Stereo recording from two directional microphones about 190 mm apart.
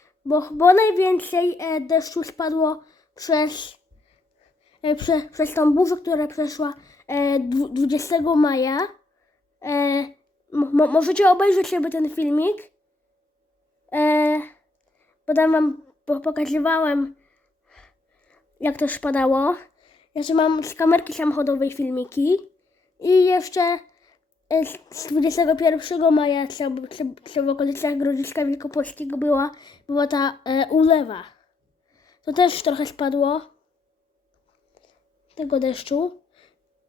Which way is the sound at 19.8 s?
25° left (ahead or behind).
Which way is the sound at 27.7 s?
15° left (ahead or behind).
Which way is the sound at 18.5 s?
10° left (ahead or behind).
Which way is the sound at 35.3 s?
30° left (ahead or behind).